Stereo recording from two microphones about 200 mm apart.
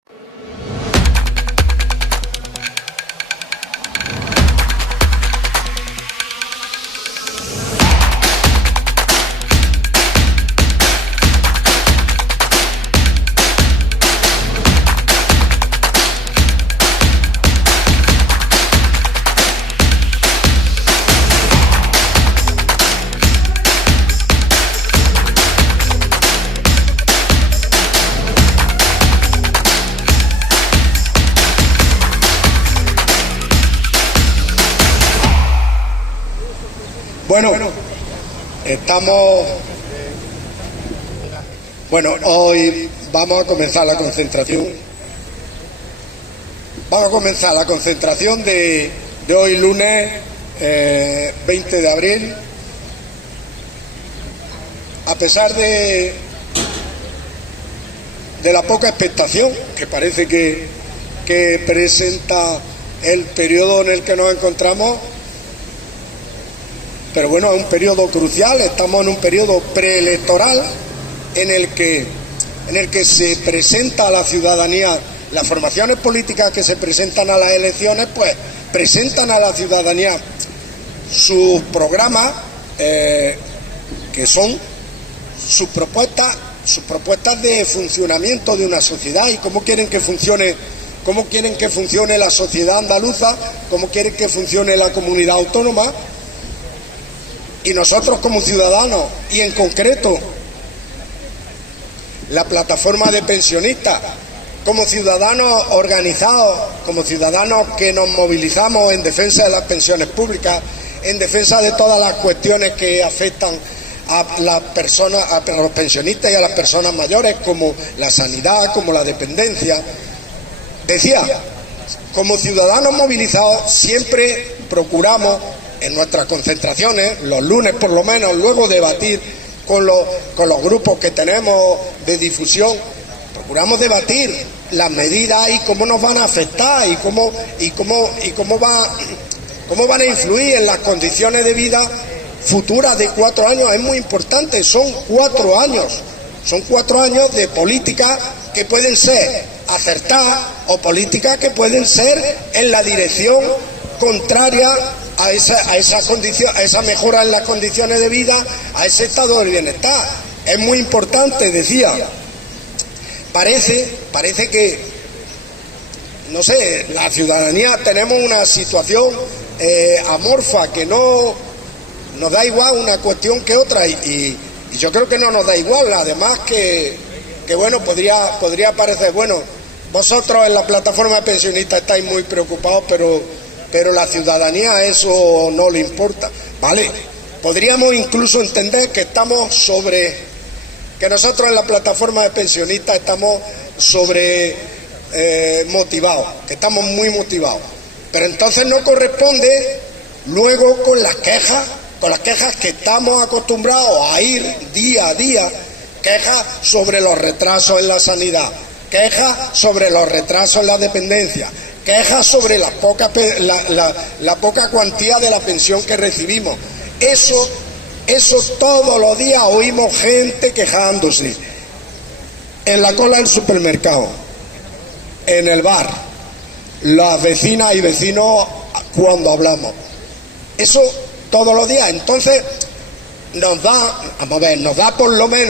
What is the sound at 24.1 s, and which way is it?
Music, centre (ahead or behind).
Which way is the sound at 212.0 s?
40° left (ahead or behind).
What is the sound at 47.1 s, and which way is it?
Speech, 40° left (ahead or behind).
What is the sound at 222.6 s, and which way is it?
Speech, 40° left (ahead or behind).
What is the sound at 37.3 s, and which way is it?
A man's voice, 40° left (ahead or behind).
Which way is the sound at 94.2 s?
40° left (ahead or behind).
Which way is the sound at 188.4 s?
40° left (ahead or behind).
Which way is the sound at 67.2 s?
40° left (ahead or behind).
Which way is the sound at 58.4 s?
40° left (ahead or behind).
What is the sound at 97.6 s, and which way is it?
A man's voice, 40° left (ahead or behind).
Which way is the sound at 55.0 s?
40° left (ahead or behind).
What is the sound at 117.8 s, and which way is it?
A man's voice, 40° left (ahead or behind).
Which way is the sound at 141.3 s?
40° left (ahead or behind).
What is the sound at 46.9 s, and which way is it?
A man's voice, 40° left (ahead or behind).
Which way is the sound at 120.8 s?
40° left (ahead or behind).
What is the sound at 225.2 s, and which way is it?
Speech, 40° left (ahead or behind).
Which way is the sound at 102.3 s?
40° left (ahead or behind).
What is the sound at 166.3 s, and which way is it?
A man's voice, 40° left (ahead or behind).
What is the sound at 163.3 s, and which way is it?
A man's voice, 40° left (ahead or behind).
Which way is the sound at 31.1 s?
Centre (ahead or behind).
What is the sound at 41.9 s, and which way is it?
A man's voice, 40° left (ahead or behind).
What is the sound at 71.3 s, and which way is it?
A man's voice, 40° left (ahead or behind).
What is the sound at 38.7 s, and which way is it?
A man's voice, 40° left (ahead or behind).